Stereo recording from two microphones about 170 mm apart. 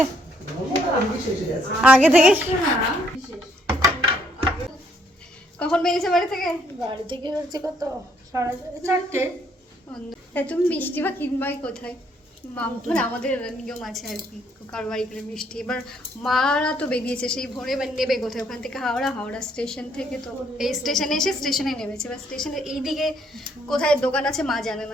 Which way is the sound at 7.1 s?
25° right (ahead or behind).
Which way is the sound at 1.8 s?
10° right (ahead or behind).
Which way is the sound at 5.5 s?
5° left (ahead or behind).